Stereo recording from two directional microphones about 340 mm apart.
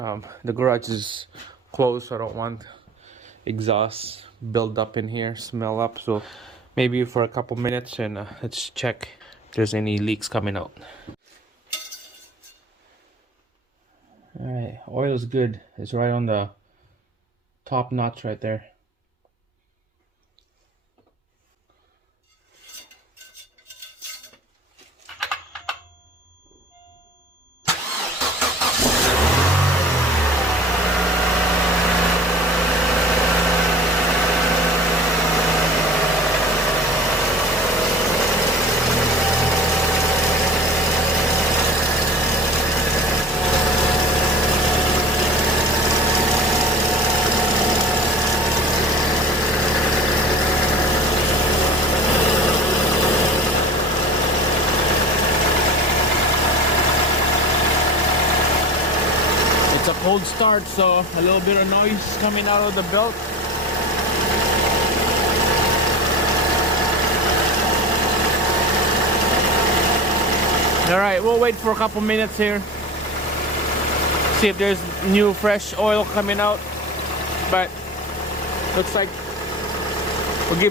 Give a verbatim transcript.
Um, the garage is closed, so I don't want exhaust build up in here, smell up. So maybe for a couple minutes, and uh, let's check if there's any leaks coming out. All right, oil is good. It's right on the top notch right there. It's a cold start, so a little bit of noise coming out of the belt. Alright, we'll wait for a couple minutes here. See if there's new fresh oil coming out. But looks like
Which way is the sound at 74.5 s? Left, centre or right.
Centre.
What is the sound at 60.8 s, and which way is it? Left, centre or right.
Speech, centre.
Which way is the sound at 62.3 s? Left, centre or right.
Centre.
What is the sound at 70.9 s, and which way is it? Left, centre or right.
Speech, centre.